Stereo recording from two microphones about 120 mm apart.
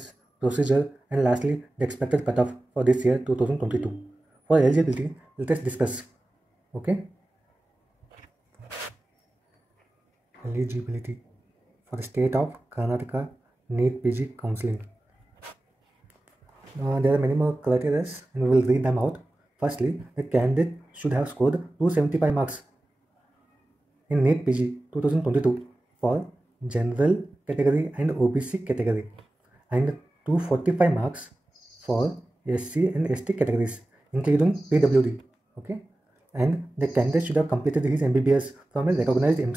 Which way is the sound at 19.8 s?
15° right (ahead or behind).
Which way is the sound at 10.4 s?
20° right (ahead or behind).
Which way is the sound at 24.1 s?
10° right (ahead or behind).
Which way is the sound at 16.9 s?
15° right (ahead or behind).